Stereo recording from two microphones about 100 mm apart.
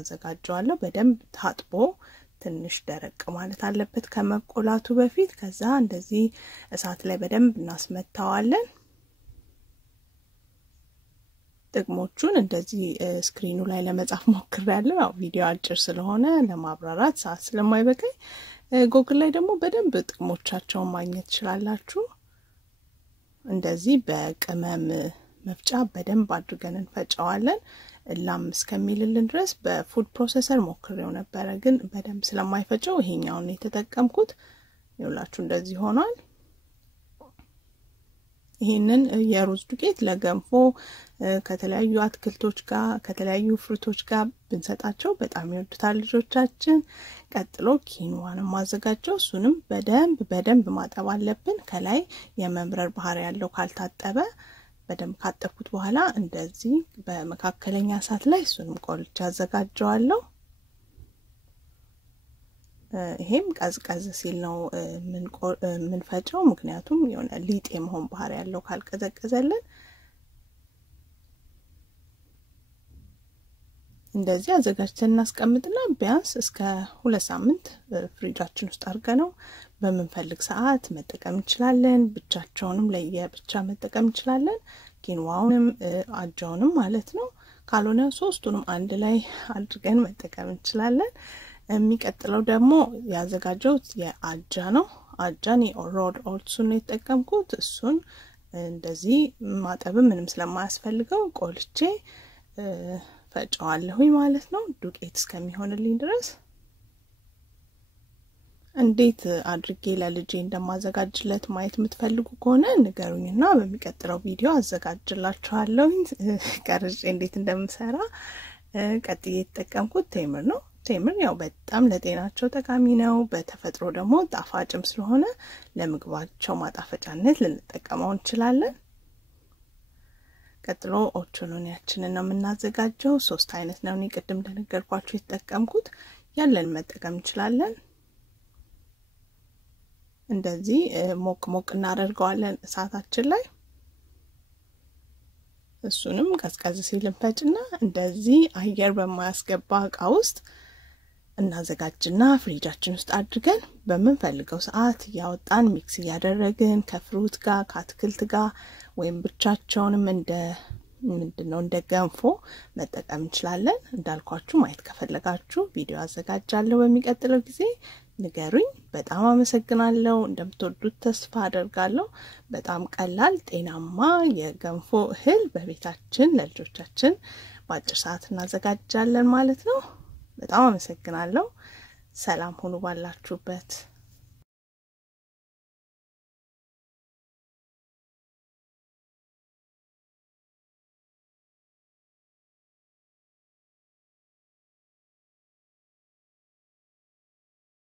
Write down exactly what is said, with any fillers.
አዘጋጀዋለሁ በደንብ ታጥቦ ትንሽ ደረቅ ማለት አለበት ከመቆላቱ በፊት ከዛ እንደዚህ እሳት ላይ በደንብ እናስመታዋለን ጥቅሞቹን እንደዚህ ስክሪኑ ላይ ለመጻፍ ሞክራለሁ ያው ቪዲዮ አጭር ስለሆነ ለማብራራት ሰዓት ስለማይበቃኝ ጎግል ላይ ደግሞ በደንብ ጥቅሞቻቸውን ማግኘት ይችላልላችሁ እንደዚህ በቅመም መፍጫ በደንብ አድርገን እንፈጫዋለን ላም እስከሚልልን ድረስ በፉድ ፕሮሰሰር ሞክሬው ነበር ግን በደንብ ስለማይፈጨው ይሄኛውን ነው የተጠቀምኩት ይውላችሁ እንደዚህ ሆኗል ይሄንን የሩዝ ዱቄት ለገንፎ ከተለያዩ አትክልቶች ጋር ከተለያዩ ፍሩቶች ጋር ብንሰጣቸው በጣም ይወዱታል ልጆቻችን ቀጥሎ ኪንዋንም ማዘጋጀው እሱንም በደንብ በደንብ ማጠብ አለብን ከላይ የመምረር ባህሪ ያለው ካልታጠበ በደንብ ካጠብኩት በኋላ እንደዚህ በመካከለኛ እሳት ላይ እሱንም ቆልጬ አዘጋጀዋለሁ ይሄም ቀዝቀዝ ሲል ነው ምን ምን ፈጨው ምክንያቱም የሆነ ሊጥ የመሆን ባህሪ ያለው ካልቀዘቀዘልን እንደዚህ አዘጋጅተን እናስቀምጥና ቢያንስ እስከ ሁለት ሳምንት ፍሪጃችን ውስጥ አድርገነው በመንፈልግ ሰዓት መጠቀም እንችላለን ብቻቸውንም ለየብቻ መጠቀም እንችላለን ኪንዋውንም አጃውንም ማለት ነው ካልሆነ ሶስቱንም አንድ ላይ አድርገን መጠቀም እንችላለን የሚቀጥለው ደግሞ ያዘጋጀሁት የአጃ ነው አጃኒ ኦሮድ ኦልሱን የተጠቀምኩት እሱን እንደዚህ ማጠብ ምንም ስለማያስፈልገው ቆልጬ ፈጫዋለሁኝ ማለት ነው ዱቄት እስከሚሆንልኝ ድረስ እንዴት አድርጌ ለልጄ እንደማዘጋጅለት ማየት የምትፈልጉ ከሆነ ንገሩኝና በሚቀጥለው ቪዲዮ አዘጋጅላችኋለሁ ቀርጬ እንዴት እንደምሰራ ቀጥዬ የተጠቀምኩት ቴምር ነው ቴምር ያው በጣም ለጤናቸው ጠቃሚ ነው በተፈጥሮ ደግሞ ጣፋጭም ስለሆነ ለምግባቸው ማጣፈጫነት ልንጠቀመው እንችላለን ቀጥሎ ኦቾሎኒያችንን ነው የምናዘጋጀው ሶስት አይነት ነው እኔ ቅድም እንደነገርኳችሁ የተጠቀምኩት ያለን መጠቀም እንችላለን እንደዚህ ሞቅ ሞቅ እናደርገዋለን እሳታችን ላይ እሱንም ቀዝቀዝ ሲል እንፈጭና እንደዚህ አየር በማያስገባ እቃ ውስጥ እናዘጋጅና ፍሪጃችን ውስጥ አድርገን በመንፈልገው ሰዓት ያወጣን ሚክስ ያደረግን ከፍሩት ጋር ከአትክልት ጋር ወይም ብቻቸውንም እንደ ምንድነው እንደ ገንፎ መጠቀም እንችላለን እንዳልኳችሁ ማየት ከፈለጋችሁ ቪዲዮ አዘጋጃለሁ በሚቀጥለው ጊዜ ንገሩኝ በጣም አመሰግናለሁ እንደምትወዱት ተስፋ አደርጋለሁ በጣም ቀላል ጤናማ የገንፎ እህል በቤታችን ለልጆቻችን ባጭር ሰዓት እናዘጋጃለን ማለት ነው በጣም አመሰግናለሁ ሰላም ሁኑ ባላችሁበት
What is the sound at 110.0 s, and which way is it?
Speech, 40° right (ahead or behind).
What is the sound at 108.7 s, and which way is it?
A woman's voice, 45° right (ahead or behind).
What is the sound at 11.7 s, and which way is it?
Speech, 30° right (ahead or behind).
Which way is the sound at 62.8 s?
25° right (ahead or behind).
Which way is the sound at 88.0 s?
55° right (ahead or behind).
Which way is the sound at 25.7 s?
40° right (ahead or behind).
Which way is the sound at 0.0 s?
40° right (ahead or behind).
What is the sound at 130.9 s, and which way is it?
Speech, 40° right (ahead or behind).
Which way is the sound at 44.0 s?
35° right (ahead or behind).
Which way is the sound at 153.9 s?
40° right (ahead or behind).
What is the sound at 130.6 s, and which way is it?
Speech, 30° right (ahead or behind).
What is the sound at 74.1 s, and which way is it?
Speech, 40° right (ahead or behind).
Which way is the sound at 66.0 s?
40° right (ahead or behind).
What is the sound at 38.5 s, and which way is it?
Speech, 40° right (ahead or behind).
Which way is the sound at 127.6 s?
30° right (ahead or behind).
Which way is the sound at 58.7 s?
35° right (ahead or behind).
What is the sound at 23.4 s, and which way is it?
Speech, 35° right (ahead or behind).